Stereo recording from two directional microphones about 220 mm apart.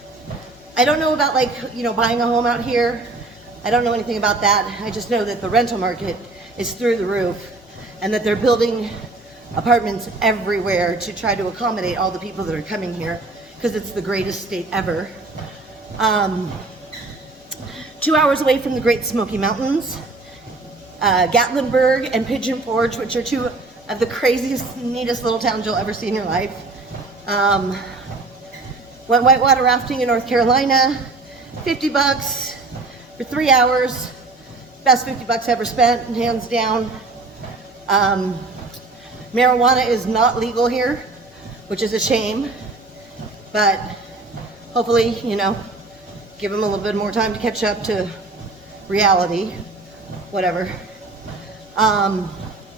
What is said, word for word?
I don't know about like, you know, buying a home out here. I don't know anything about that. I just know that the rental market is through the roof and that they're building apartments everywhere to try to accommodate all the people that are coming here because it's the greatest state ever. Um, two hours away from the Great Smoky Mountains, uh, Gatlinburg and Pigeon Forge, which are two of the craziest, neatest little towns you'll ever see in your life. Um, went whitewater rafting in North Carolina, fifty bucks for three hours. Best fifty bucks ever spent, hands down. Um, marijuana is not legal here, which is a shame, but hopefully, you know, give them a little bit more time to catch up to reality, whatever. Um,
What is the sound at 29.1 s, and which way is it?
A woman's voice, centre (ahead or behind).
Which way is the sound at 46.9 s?
5° right (ahead or behind).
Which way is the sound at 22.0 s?
Centre (ahead or behind).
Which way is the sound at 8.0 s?
Centre (ahead or behind).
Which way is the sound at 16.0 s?
Centre (ahead or behind).